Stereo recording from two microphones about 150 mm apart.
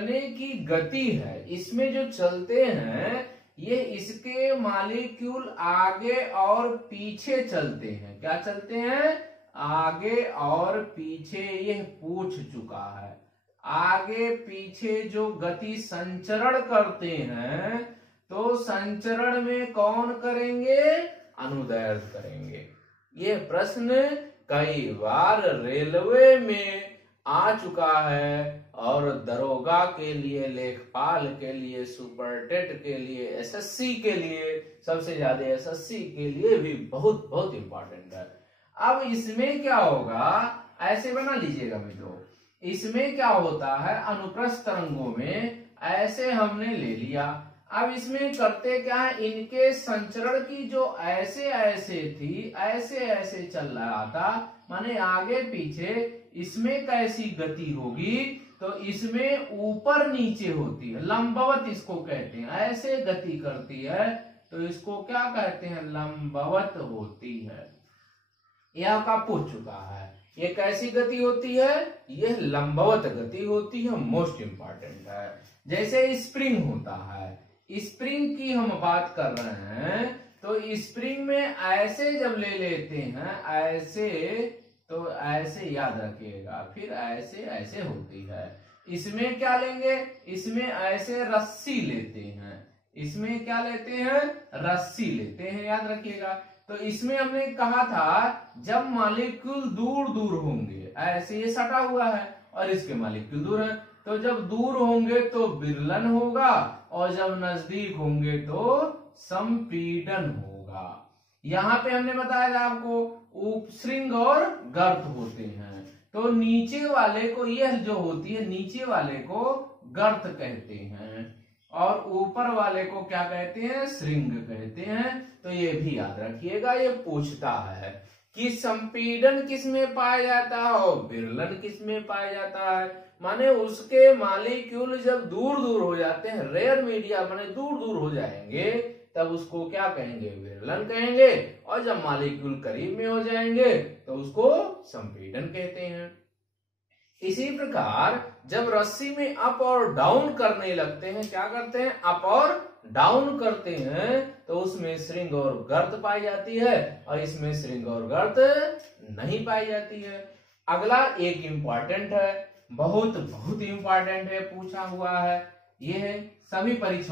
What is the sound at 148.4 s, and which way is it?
A man's voice, 20° left (ahead or behind).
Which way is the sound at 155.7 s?
20° left (ahead or behind).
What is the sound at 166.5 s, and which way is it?
A man's voice, 15° left (ahead or behind).